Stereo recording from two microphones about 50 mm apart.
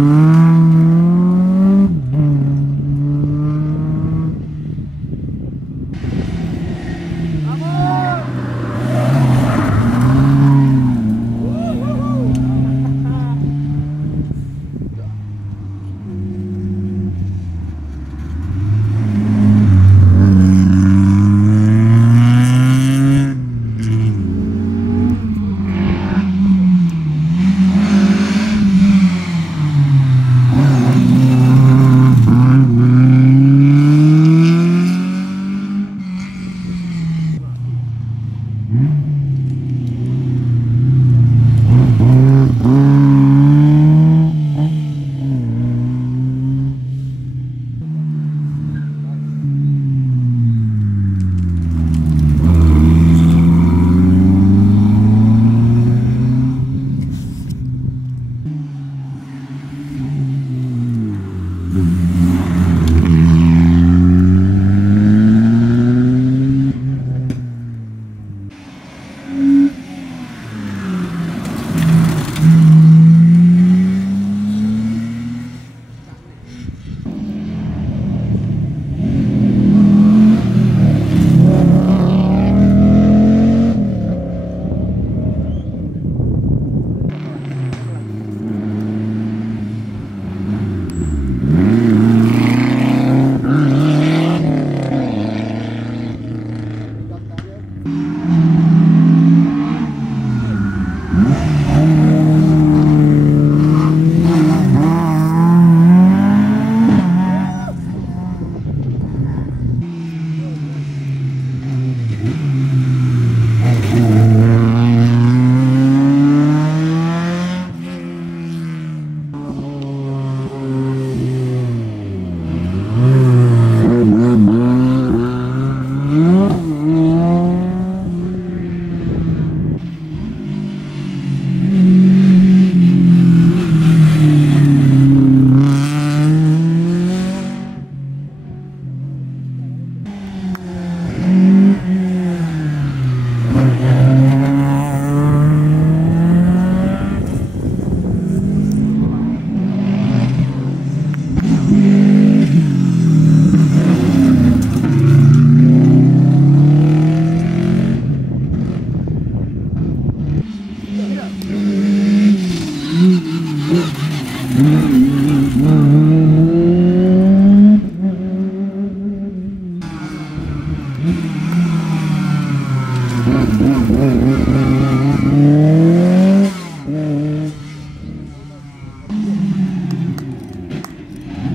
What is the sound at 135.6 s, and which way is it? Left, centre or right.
Vehicle, centre.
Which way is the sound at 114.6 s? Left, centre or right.
Right.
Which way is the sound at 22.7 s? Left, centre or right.
Centre.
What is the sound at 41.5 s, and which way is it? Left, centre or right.
Vehicle, centre.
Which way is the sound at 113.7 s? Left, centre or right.
Centre.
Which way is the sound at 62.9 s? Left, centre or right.
Right.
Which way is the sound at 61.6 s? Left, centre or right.
Centre.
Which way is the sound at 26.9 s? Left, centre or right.
Centre.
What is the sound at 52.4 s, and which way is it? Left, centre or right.
Vehicle, centre.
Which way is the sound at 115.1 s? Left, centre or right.
Centre.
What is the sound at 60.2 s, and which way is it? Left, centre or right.
Music, centre.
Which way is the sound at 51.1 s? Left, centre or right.
Centre.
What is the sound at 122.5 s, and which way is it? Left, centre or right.
Vehicle, centre.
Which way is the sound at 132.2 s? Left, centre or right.
Centre.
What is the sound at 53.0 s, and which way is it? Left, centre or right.
Vehicle, centre.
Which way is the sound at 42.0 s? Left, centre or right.
Right.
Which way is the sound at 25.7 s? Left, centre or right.
Right.